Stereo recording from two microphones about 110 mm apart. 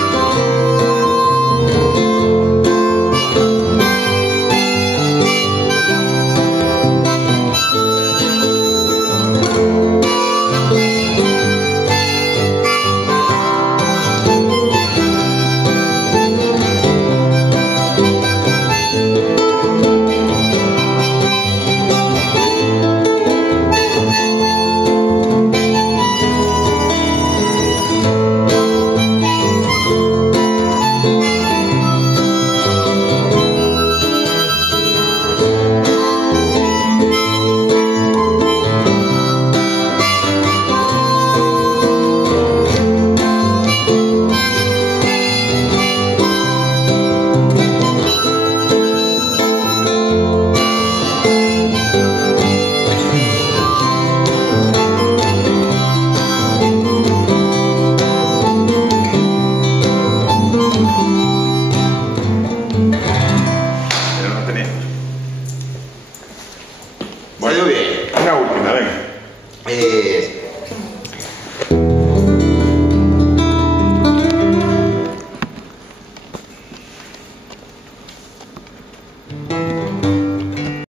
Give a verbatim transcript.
Salió bien. Una última, venga. Eh...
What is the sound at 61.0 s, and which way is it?
Music, 50° left (ahead or behind).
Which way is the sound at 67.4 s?
Centre (ahead or behind).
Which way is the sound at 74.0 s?
65° left (ahead or behind).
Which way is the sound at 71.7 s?
40° left (ahead or behind).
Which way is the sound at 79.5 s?
65° left (ahead or behind).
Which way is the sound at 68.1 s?
20° left (ahead or behind).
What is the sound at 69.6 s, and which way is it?
Throat clearing, 5° right (ahead or behind).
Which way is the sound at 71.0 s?
20° left (ahead or behind).